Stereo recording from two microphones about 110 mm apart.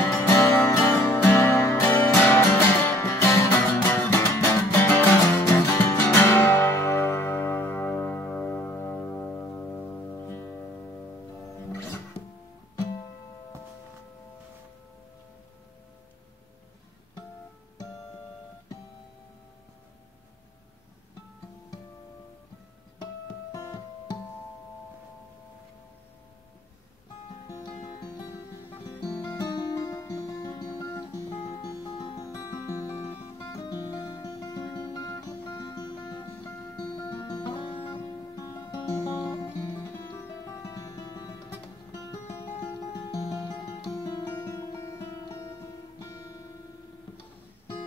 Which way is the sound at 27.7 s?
40° left (ahead or behind).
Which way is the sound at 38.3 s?
35° left (ahead or behind).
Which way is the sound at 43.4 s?
35° left (ahead or behind).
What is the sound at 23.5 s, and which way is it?
Music, 30° left (ahead or behind).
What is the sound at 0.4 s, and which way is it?
Music, 25° left (ahead or behind).